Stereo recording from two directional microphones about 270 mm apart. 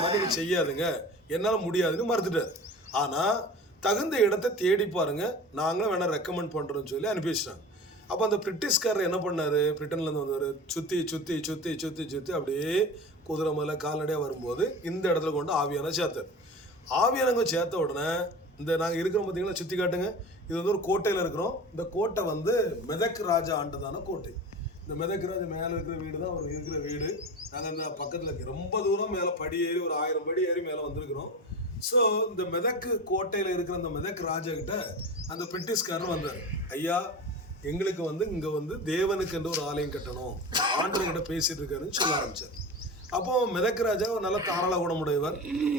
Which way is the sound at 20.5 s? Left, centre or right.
Centre.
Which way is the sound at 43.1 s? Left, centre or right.
Centre.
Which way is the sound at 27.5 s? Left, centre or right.
Left.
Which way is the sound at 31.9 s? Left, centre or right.
Left.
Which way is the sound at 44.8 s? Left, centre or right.
Centre.